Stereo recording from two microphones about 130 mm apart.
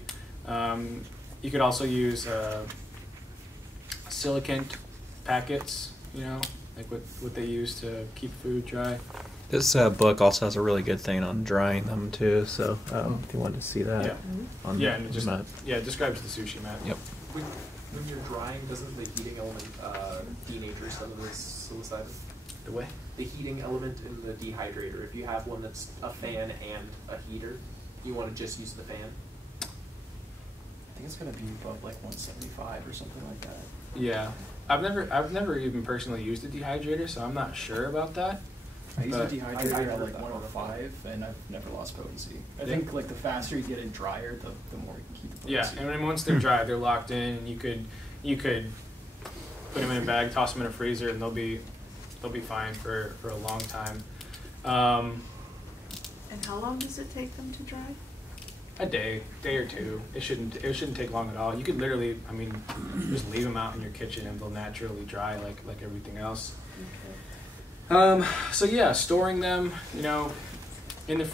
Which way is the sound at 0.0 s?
Centre (ahead or behind).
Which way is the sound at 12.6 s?
25° right (ahead or behind).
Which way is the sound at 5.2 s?
Centre (ahead or behind).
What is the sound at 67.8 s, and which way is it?
Speech, 5° left (ahead or behind).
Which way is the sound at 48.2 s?
Centre (ahead or behind).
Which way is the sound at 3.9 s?
Centre (ahead or behind).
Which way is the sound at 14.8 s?
Centre (ahead or behind).